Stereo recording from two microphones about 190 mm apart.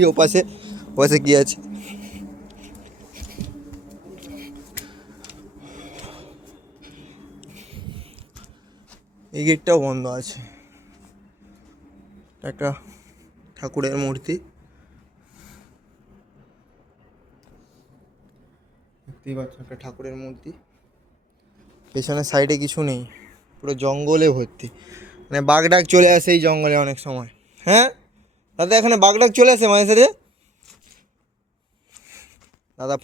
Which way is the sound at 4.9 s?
25° right (ahead or behind).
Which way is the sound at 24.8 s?
15° right (ahead or behind).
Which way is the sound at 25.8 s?
40° right (ahead or behind).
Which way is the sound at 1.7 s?
40° right (ahead or behind).